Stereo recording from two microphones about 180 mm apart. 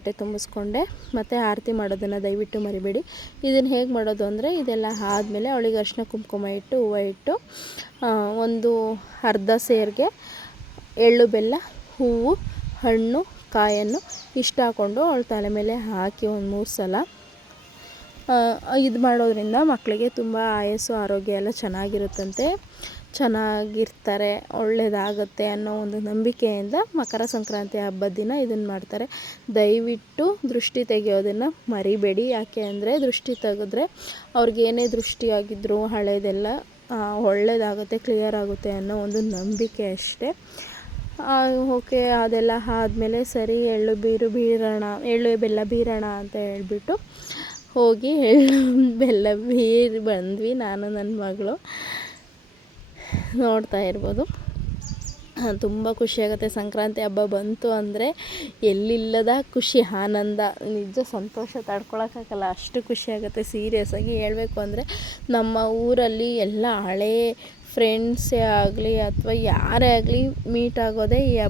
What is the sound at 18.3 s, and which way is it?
Speech, 20° left (ahead or behind).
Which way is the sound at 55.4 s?
25° left (ahead or behind).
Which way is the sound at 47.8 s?
25° left (ahead or behind).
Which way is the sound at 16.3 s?
30° left (ahead or behind).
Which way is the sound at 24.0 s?
15° left (ahead or behind).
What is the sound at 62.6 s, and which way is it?
Speech, 15° left (ahead or behind).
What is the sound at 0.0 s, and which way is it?
Speech, 15° left (ahead or behind).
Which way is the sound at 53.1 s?
25° left (ahead or behind).